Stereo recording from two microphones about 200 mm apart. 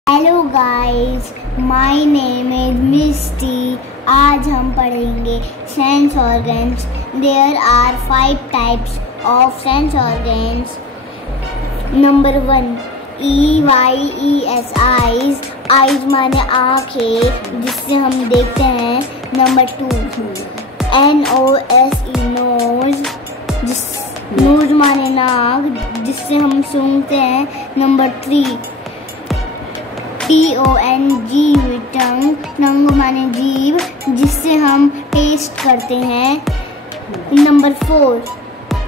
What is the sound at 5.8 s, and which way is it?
Child singing, 30° left (ahead or behind).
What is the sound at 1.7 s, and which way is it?
Child singing, 30° left (ahead or behind).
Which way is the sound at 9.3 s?
25° left (ahead or behind).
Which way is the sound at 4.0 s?
30° left (ahead or behind).